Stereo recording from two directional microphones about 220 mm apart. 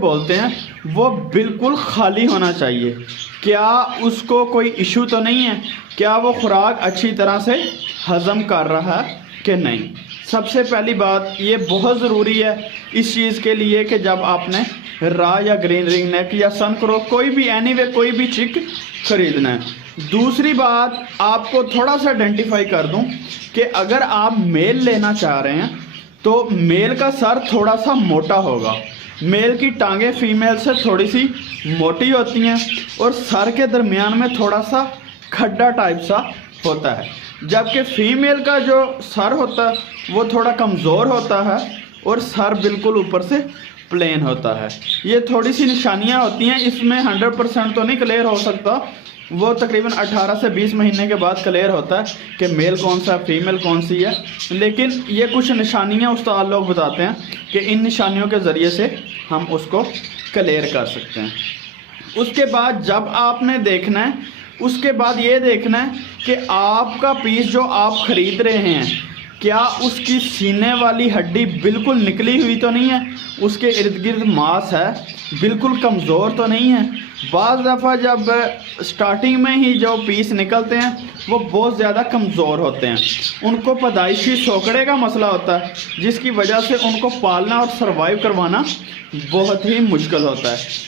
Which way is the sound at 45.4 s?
15° right (ahead or behind).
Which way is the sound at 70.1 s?
15° right (ahead or behind).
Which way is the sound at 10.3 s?
20° right (ahead or behind).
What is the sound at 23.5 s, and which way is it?
Speech, 15° right (ahead or behind).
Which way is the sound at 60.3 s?
15° right (ahead or behind).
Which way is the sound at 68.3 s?
15° right (ahead or behind).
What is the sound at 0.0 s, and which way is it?
A man's voice, 20° right (ahead or behind).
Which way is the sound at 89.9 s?
15° right (ahead or behind).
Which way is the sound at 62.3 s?
20° right (ahead or behind).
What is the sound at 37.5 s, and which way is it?
Speech, 15° right (ahead or behind).